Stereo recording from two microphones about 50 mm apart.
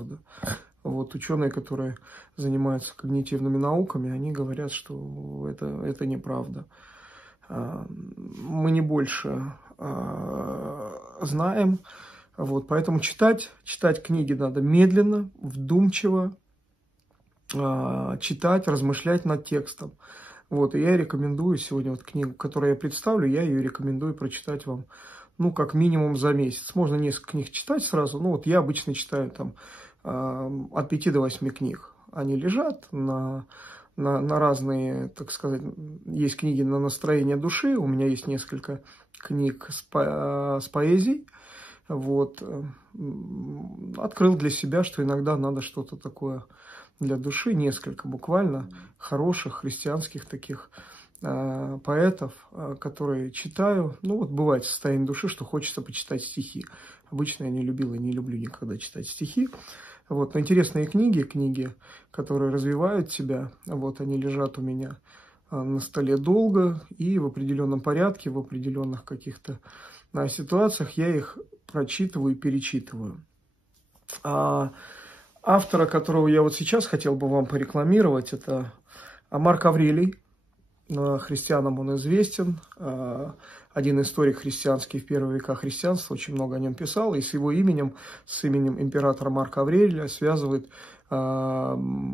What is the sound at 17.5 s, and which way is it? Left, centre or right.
Speech, right.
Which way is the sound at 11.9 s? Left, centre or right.
Centre.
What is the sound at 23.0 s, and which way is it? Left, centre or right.
Speech, right.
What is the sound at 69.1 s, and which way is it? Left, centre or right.
Speech, right.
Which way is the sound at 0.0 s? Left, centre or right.
Right.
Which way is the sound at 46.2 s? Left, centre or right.
Right.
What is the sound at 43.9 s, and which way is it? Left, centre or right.
Speech, right.